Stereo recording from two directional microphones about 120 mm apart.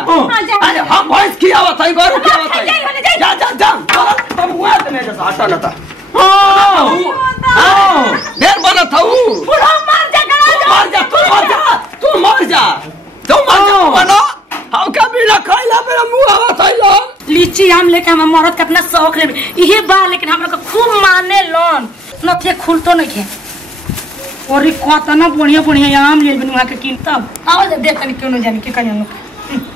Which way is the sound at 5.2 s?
5° left (ahead or behind).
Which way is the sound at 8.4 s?
5° right (ahead or behind).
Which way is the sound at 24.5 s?
10° left (ahead or behind).